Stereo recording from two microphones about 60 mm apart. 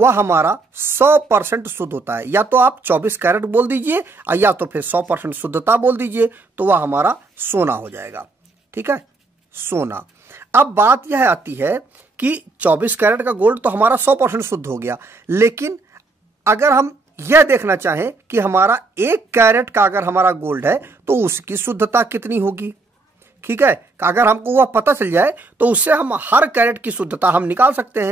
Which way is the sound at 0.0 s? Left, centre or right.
Right.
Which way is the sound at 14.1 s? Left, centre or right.
Right.